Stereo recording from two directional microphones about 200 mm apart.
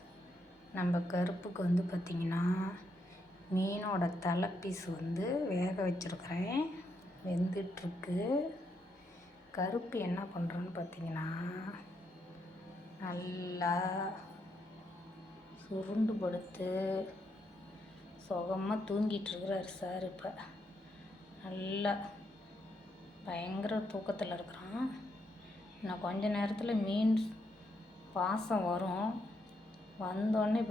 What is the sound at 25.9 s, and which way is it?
A woman's voice, 5° left (ahead or behind).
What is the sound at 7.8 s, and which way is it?
A woman's voice, 15° left (ahead or behind).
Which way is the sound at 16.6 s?
10° left (ahead or behind).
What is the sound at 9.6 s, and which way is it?
A woman's voice, 10° left (ahead or behind).